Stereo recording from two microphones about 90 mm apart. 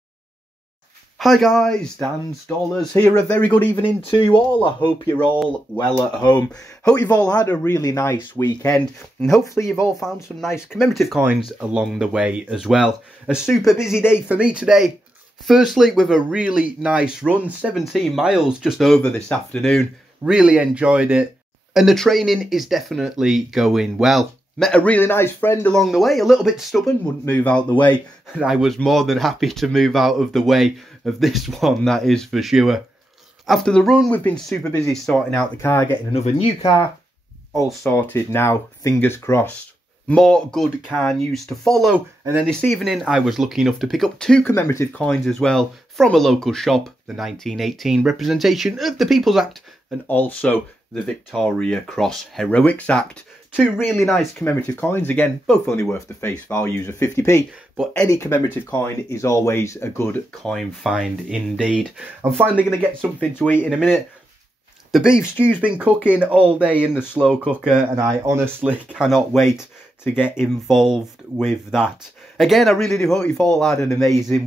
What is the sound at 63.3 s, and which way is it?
Speech, 25° left (ahead or behind).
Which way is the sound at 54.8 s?
20° left (ahead or behind).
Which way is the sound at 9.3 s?
35° left (ahead or behind).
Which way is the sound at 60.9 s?
10° right (ahead or behind).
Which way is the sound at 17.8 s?
Centre (ahead or behind).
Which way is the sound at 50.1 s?
20° left (ahead or behind).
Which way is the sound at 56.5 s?
30° left (ahead or behind).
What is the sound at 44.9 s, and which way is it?
Speech, 15° left (ahead or behind).